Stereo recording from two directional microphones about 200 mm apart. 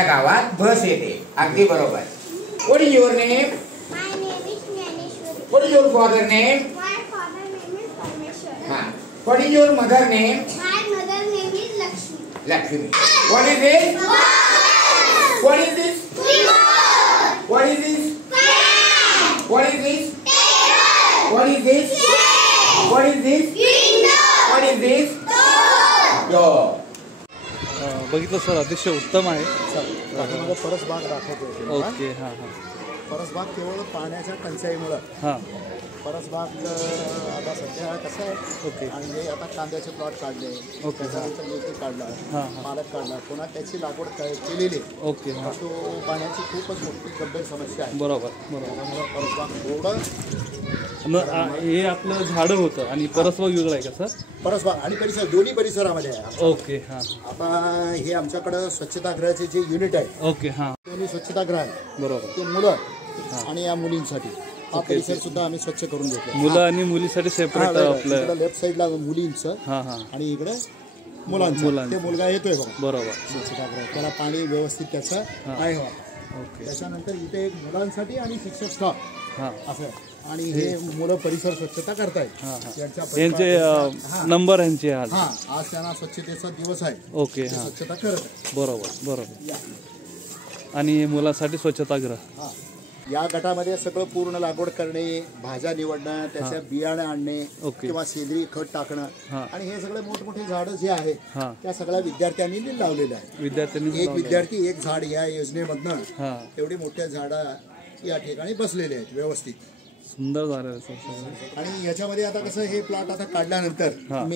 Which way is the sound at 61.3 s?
20° left (ahead or behind).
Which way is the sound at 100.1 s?
35° left (ahead or behind).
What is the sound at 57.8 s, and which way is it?
Speech, 10° left (ahead or behind).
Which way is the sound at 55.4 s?
10° left (ahead or behind).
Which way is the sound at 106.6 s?
60° left (ahead or behind).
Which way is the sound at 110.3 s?
10° right (ahead or behind).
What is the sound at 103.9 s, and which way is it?
A man's voice, 55° left (ahead or behind).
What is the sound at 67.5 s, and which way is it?
Speech, 10° left (ahead or behind).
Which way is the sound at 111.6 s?
45° left (ahead or behind).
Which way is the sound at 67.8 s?
10° right (ahead or behind).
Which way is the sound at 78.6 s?
30° left (ahead or behind).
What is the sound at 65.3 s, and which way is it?
Speech, 30° left (ahead or behind).